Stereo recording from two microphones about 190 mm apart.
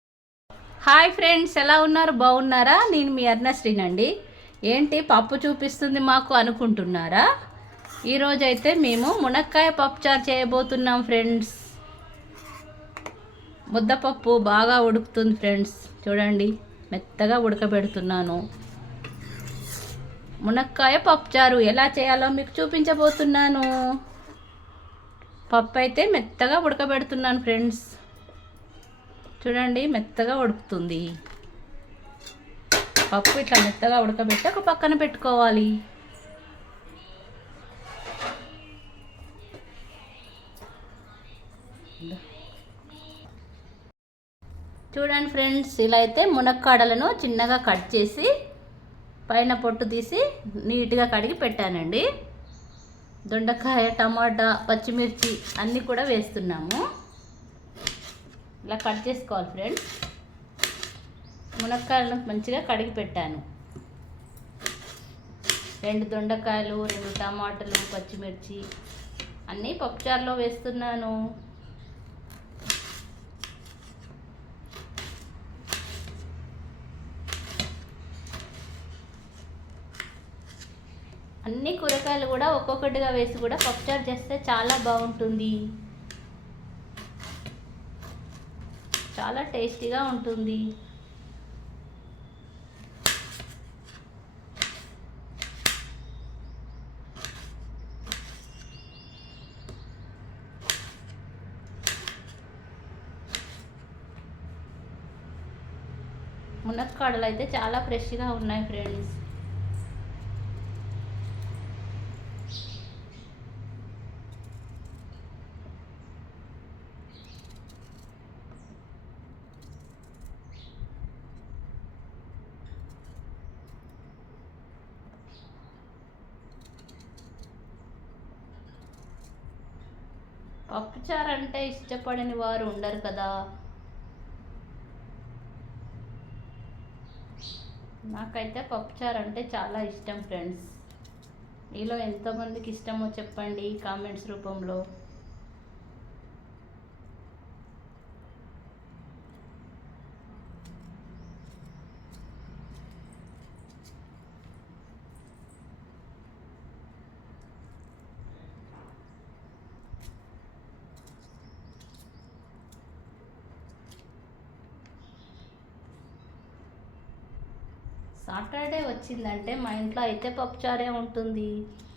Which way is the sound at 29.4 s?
5° right (ahead or behind).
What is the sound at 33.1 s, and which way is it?
A woman's voice, 10° right (ahead or behind).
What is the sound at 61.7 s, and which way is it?
A woman's voice, 5° right (ahead or behind).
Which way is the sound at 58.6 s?
5° right (ahead or behind).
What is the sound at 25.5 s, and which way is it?
A woman's voice, 5° right (ahead or behind).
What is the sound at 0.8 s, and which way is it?
A woman's voice, 5° right (ahead or behind).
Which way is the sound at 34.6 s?
Centre (ahead or behind).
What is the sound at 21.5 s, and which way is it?
A woman's voice, 5° right (ahead or behind).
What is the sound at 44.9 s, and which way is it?
A woman's voice, 15° right (ahead or behind).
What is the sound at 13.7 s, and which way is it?
A woman's voice, 5° right (ahead or behind).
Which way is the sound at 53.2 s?
20° right (ahead or behind).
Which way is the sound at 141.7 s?
5° left (ahead or behind).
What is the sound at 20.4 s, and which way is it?
A woman's voice, 10° right (ahead or behind).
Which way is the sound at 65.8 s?
5° left (ahead or behind).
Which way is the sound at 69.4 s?
5° left (ahead or behind).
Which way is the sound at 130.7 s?
5° left (ahead or behind).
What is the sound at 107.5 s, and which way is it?
A woman's voice, 5° left (ahead or behind).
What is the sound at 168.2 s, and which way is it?
A woman's voice, 15° left (ahead or behind).